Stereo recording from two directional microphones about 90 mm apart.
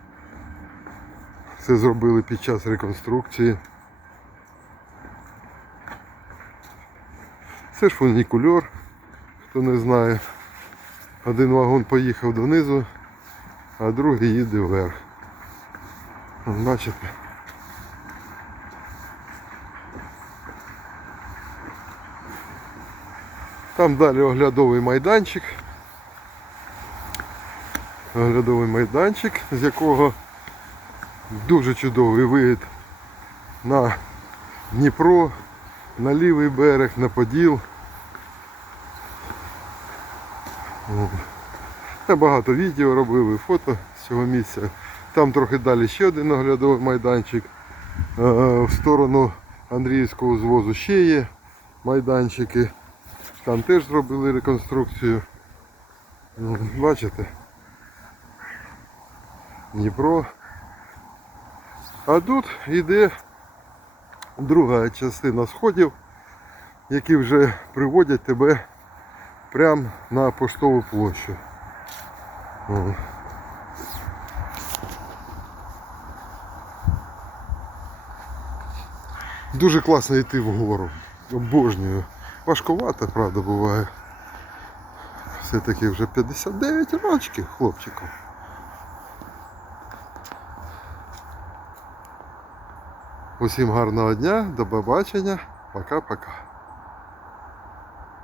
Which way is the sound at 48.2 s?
20° right (ahead or behind).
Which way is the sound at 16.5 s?
Centre (ahead or behind).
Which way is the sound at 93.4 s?
5° right (ahead or behind).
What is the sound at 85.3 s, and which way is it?
Speech, 20° left (ahead or behind).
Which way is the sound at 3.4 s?
10° right (ahead or behind).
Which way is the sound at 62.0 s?
10° right (ahead or behind).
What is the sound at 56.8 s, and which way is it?
Speech, centre (ahead or behind).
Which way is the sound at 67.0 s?
20° left (ahead or behind).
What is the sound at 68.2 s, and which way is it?
Speech, 10° left (ahead or behind).